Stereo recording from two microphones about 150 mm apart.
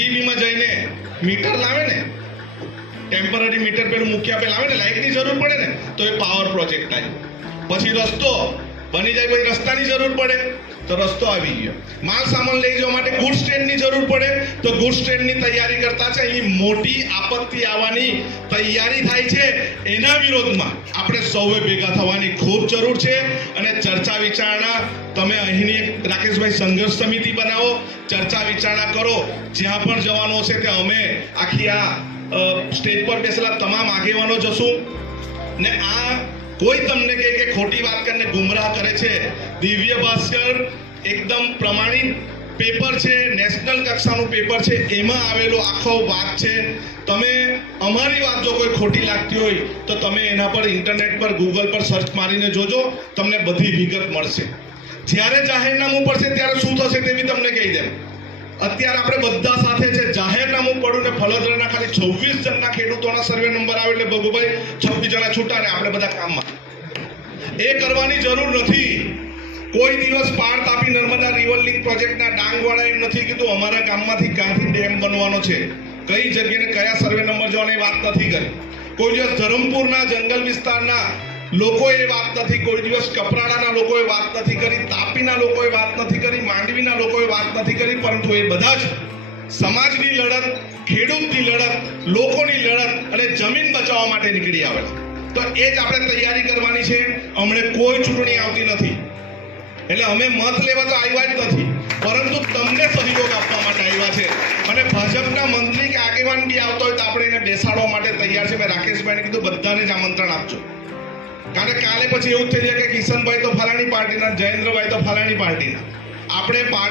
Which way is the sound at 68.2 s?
75° right (ahead or behind).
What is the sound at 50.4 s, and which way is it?
Music, 75° right (ahead or behind).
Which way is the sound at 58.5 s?
75° right (ahead or behind).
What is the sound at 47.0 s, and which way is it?
A man's voice, 85° right.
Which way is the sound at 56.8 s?
90° right.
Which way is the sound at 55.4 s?
80° right.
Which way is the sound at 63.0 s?
75° right (ahead or behind).